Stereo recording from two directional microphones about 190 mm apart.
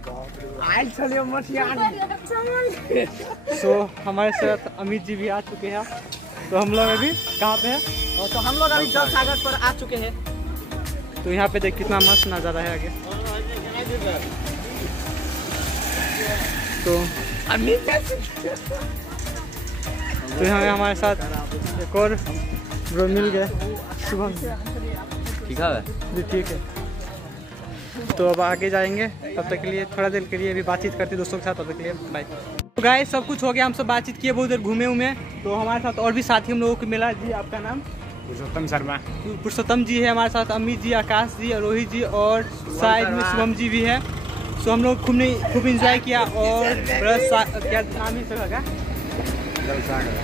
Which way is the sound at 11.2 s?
Centre (ahead or behind).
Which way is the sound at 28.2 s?
5° left (ahead or behind).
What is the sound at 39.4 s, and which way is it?
Speech, centre (ahead or behind).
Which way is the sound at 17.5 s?
25° left (ahead or behind).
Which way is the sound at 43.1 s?
5° left (ahead or behind).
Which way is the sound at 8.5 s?
15° left (ahead or behind).